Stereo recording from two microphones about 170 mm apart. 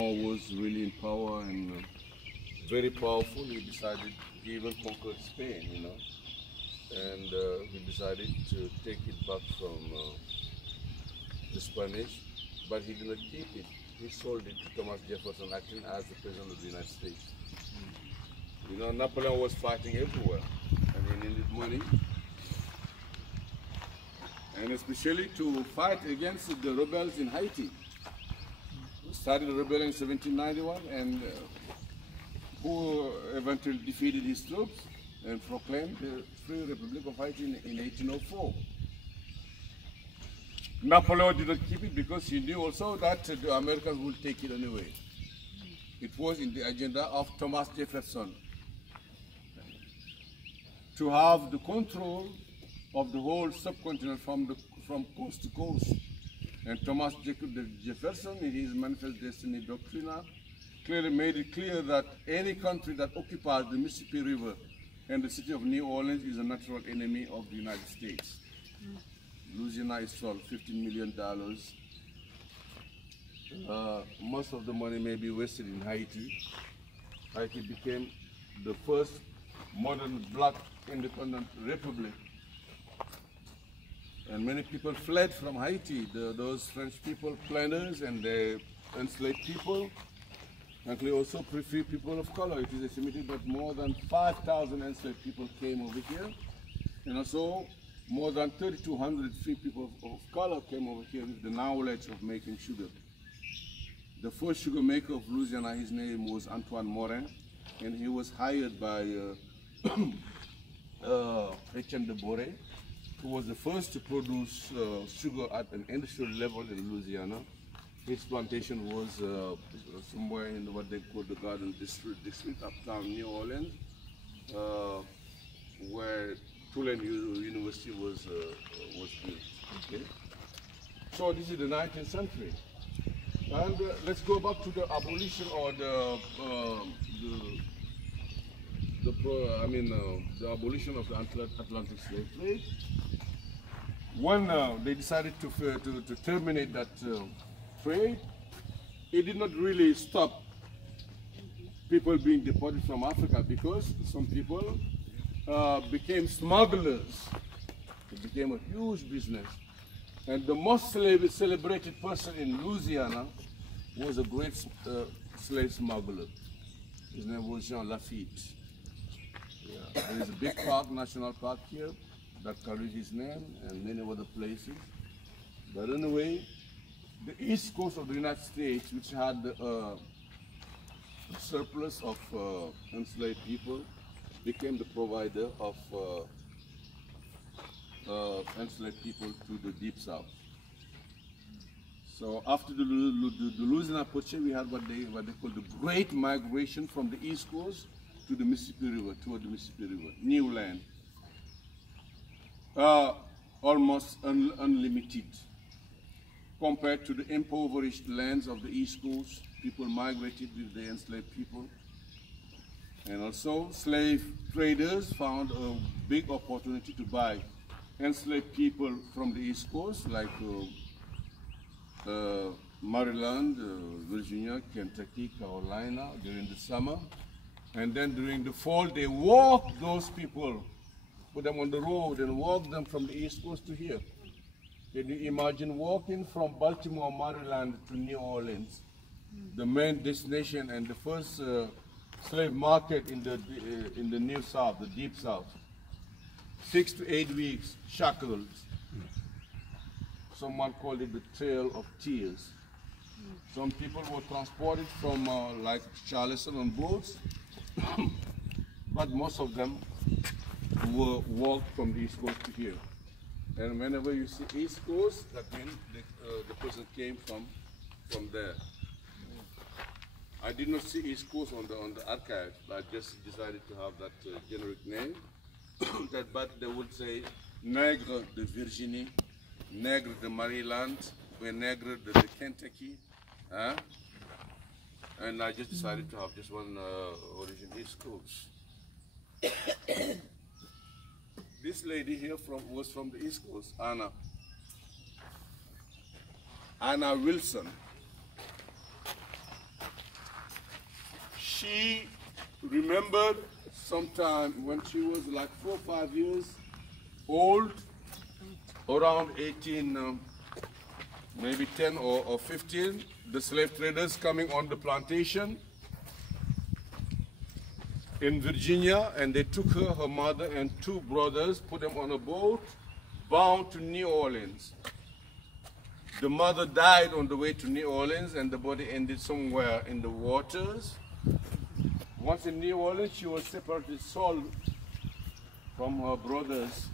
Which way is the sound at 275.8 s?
15° left (ahead or behind).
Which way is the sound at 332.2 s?
20° right (ahead or behind).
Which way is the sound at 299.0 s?
35° left (ahead or behind).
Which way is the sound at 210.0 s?
Centre (ahead or behind).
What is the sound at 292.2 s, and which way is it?
Speech, 5° right (ahead or behind).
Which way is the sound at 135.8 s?
15° left (ahead or behind).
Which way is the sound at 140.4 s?
45° left (ahead or behind).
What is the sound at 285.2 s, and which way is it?
Speech, centre (ahead or behind).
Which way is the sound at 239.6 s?
5° right (ahead or behind).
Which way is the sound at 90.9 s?
10° left (ahead or behind).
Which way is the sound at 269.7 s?
5° left (ahead or behind).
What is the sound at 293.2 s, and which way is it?
A man's voice, 10° left (ahead or behind).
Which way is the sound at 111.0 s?
10° right (ahead or behind).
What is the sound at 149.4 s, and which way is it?
Speech, centre (ahead or behind).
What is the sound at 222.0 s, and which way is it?
A man's voice, 5° left (ahead or behind).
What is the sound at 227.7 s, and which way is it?
Speech, 5° right (ahead or behind).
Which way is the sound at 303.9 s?
25° right (ahead or behind).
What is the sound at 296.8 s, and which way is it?
A man's voice, 10° left (ahead or behind).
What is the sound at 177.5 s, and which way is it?
Speech, 5° left (ahead or behind).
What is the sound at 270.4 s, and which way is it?
Speech, 15° left (ahead or behind).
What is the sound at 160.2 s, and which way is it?
Speech, 5° right (ahead or behind).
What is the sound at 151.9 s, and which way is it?
Speech, 5° left (ahead or behind).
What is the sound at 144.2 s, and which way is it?
Speech, 10° left (ahead or behind).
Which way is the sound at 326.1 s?
5° right (ahead or behind).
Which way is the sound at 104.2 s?
Centre (ahead or behind).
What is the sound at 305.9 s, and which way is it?
Speech, 50° right (ahead or behind).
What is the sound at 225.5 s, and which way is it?
Speech, 10° right (ahead or behind).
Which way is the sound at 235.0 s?
5° right (ahead or behind).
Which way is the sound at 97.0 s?
Centre (ahead or behind).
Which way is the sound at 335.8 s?
15° right (ahead or behind).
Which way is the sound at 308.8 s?
Centre (ahead or behind).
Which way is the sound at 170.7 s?
Centre (ahead or behind).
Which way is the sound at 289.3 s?
65° right (ahead or behind).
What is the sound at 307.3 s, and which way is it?
Speech, 20° right (ahead or behind).